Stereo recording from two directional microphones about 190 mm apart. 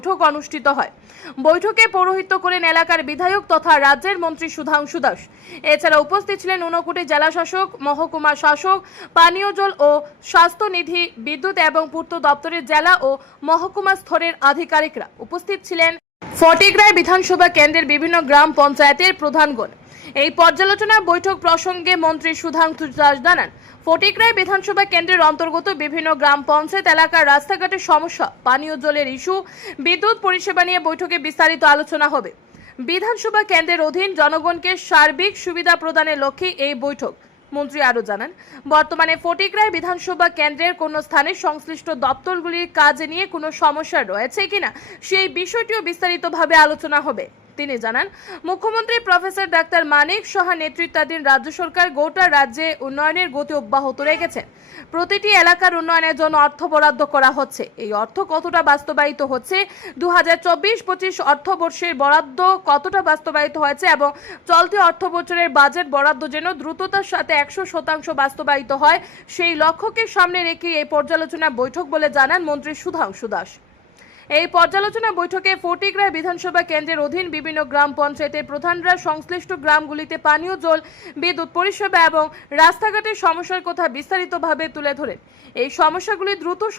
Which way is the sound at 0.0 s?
10° left (ahead or behind).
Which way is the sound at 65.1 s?
10° left (ahead or behind).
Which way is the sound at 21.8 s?
15° left (ahead or behind).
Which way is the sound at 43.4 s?
10° left (ahead or behind).